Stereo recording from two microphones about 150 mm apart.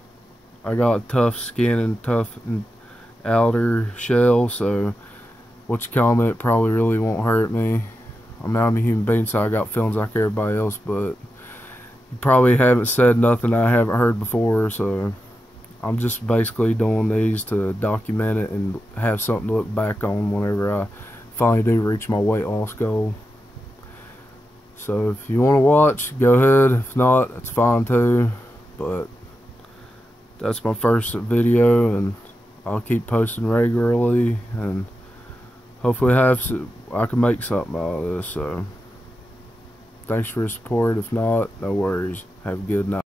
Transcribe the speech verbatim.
I got tough skin and tough and outer shell, so what you call it probably really won't hurt me. I mean, I'm a human being, so I got feelings like everybody else, but you probably haven't said nothing I haven't heard before, so I'm just basically doing these to document it and have something to look back on whenever I finally do reach my weight loss goal. So if you want to watch, go ahead. If not, that's fine too. But that's my first video, and I'll keep posting regularly, and hopefully have I can make something out of this. So thanks for your support. If not, no worries. Have a good night.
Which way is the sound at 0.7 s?
5° left (ahead or behind).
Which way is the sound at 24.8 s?
10° left (ahead or behind).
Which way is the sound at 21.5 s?
20° left (ahead or behind).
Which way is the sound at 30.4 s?
5° left (ahead or behind).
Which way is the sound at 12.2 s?
10° left (ahead or behind).